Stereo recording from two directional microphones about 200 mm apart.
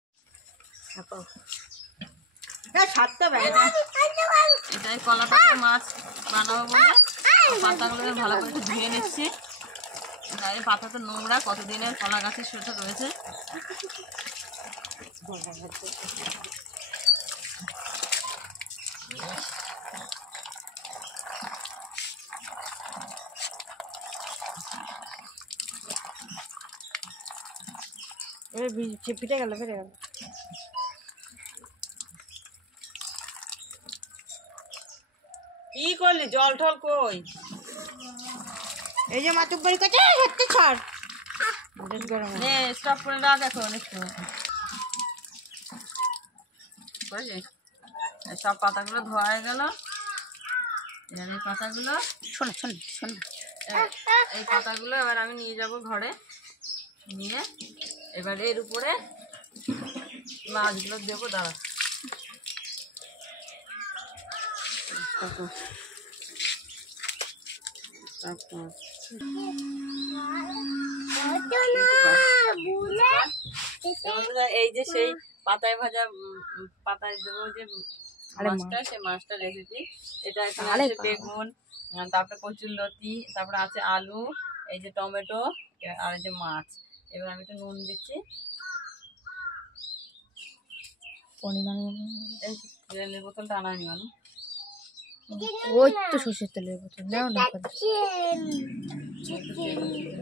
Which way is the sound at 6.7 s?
35° right (ahead or behind).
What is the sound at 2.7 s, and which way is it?
Speech, 55° right (ahead or behind).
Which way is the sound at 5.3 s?
15° right (ahead or behind).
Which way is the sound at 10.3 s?
5° left (ahead or behind).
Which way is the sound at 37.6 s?
15° right (ahead or behind).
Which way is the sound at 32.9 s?
Centre (ahead or behind).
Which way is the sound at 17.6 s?
60° left (ahead or behind).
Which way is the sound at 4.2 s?
5° right (ahead or behind).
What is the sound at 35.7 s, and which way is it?
Speech, 30° right (ahead or behind).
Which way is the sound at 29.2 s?
25° right (ahead or behind).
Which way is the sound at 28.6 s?
5° left (ahead or behind).